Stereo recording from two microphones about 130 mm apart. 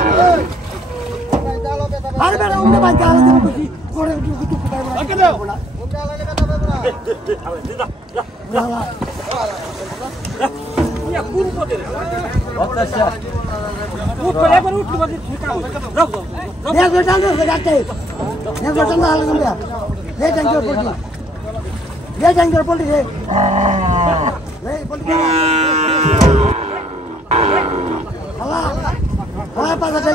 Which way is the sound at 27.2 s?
50° right (ahead or behind).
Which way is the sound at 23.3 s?
65° right (ahead or behind).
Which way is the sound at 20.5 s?
40° left (ahead or behind).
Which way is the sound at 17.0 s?
25° left (ahead or behind).